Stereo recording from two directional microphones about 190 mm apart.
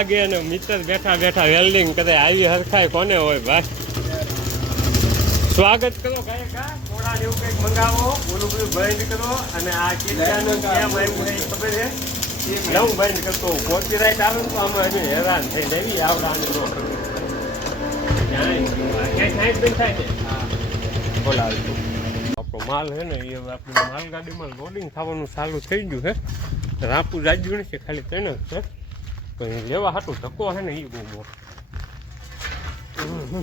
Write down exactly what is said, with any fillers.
લાગે અને મિત્ર બેઠા બેઠા વેલ્ડિંગ કરે આવી હરખાઈ કોને હોય ભાઈ સ્વાગત કરો ગાયકા થોડા એવું કંઈક મંગાવો ઓલું બધું બંધ કરો અને આ કેટલાનું કેમ આવ્યું છે ખબર છે નવું બંધ કરતો કોપીરાઈટ આવે તો અમે હજુ હેરાન થઈ જવી આવડાનું નો ક્યાંય સાઈડ બંધ થાય છે હા બોલાવું આપણો માલ છે ને એ આપણી માલગાડીમાં લોડિંગ થવાનું ચાલુ થઈ ગયું છે રાપુ રાજ્યું નથી ખાલી તેને જ છે પણ લેવા હાટું ધક્કો છે ને એ બહુ મોટો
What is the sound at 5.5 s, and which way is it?
Speech, 30° right (ahead or behind).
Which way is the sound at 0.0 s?
45° right (ahead or behind).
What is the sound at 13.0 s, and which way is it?
Speech, 15° left (ahead or behind).